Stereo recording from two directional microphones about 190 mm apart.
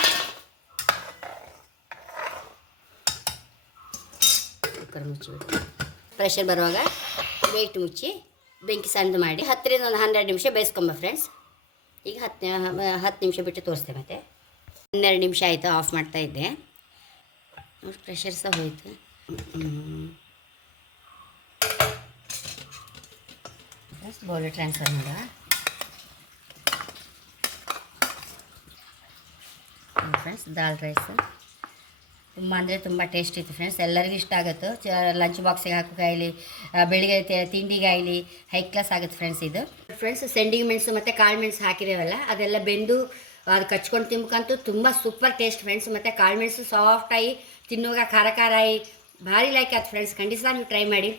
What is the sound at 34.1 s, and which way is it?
Speech, 45° right (ahead or behind).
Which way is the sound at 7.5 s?
35° left (ahead or behind).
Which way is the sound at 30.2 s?
45° right (ahead or behind).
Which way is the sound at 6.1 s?
35° left (ahead or behind).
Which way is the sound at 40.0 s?
55° right (ahead or behind).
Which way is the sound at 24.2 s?
40° right (ahead or behind).